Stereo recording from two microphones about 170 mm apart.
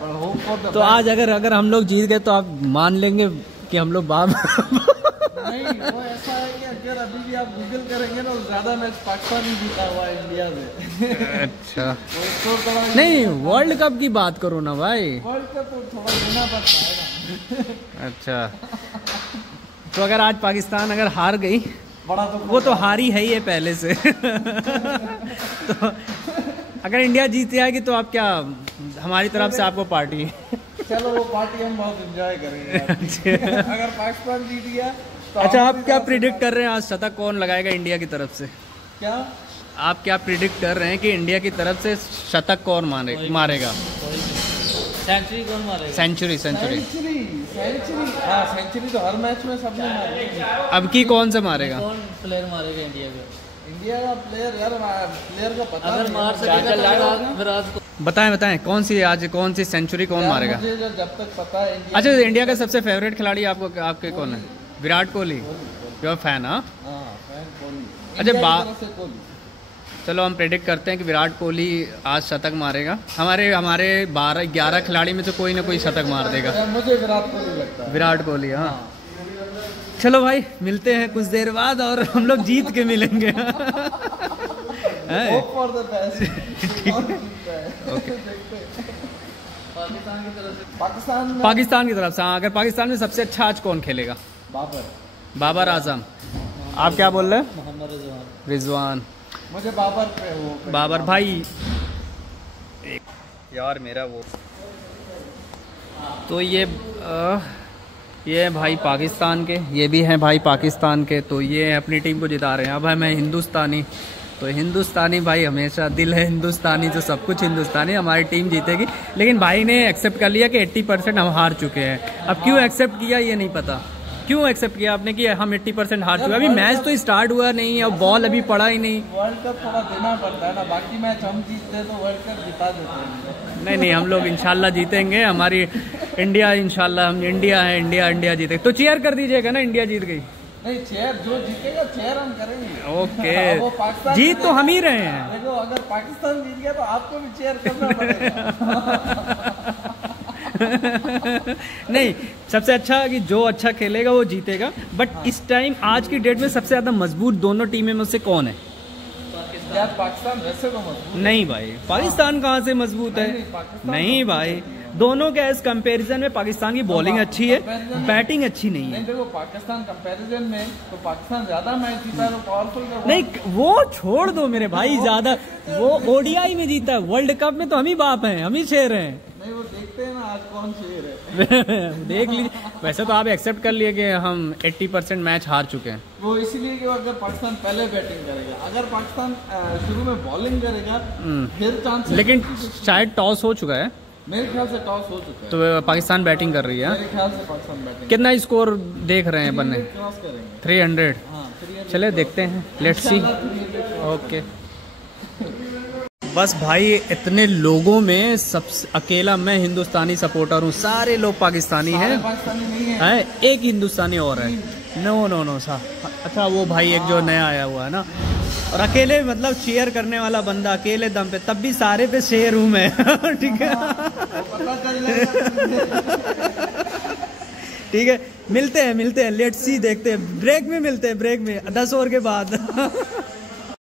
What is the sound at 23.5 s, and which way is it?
Speech, 5° right (ahead or behind).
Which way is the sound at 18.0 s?
15° right (ahead or behind).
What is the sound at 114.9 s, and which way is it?
Speech, 15° right (ahead or behind).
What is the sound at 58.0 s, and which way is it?
Speech, 5° left (ahead or behind).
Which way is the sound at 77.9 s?
5° left (ahead or behind).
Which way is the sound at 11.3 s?
20° right (ahead or behind).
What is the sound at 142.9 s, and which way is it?
Speech, 10° right (ahead or behind).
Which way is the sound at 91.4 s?
5° right (ahead or behind).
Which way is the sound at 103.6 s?
5° right (ahead or behind).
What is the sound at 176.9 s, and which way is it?
A man's voice, 35° right (ahead or behind).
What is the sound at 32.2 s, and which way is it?
A man's voice, 5° right (ahead or behind).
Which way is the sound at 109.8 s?
10° left (ahead or behind).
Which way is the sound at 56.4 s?
45° right (ahead or behind).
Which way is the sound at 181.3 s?
30° right (ahead or behind).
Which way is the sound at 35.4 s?
10° left (ahead or behind).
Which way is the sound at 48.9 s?
25° right (ahead or behind).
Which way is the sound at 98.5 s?
20° right (ahead or behind).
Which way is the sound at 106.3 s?
5° right (ahead or behind).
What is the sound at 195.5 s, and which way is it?
Speech, 25° right (ahead or behind).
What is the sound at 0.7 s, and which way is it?
Speech, 30° right (ahead or behind).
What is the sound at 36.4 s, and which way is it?
A man's voice, 5° right (ahead or behind).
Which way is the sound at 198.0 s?
25° right (ahead or behind).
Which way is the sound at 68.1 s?
5° right (ahead or behind).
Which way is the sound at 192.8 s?
25° right (ahead or behind).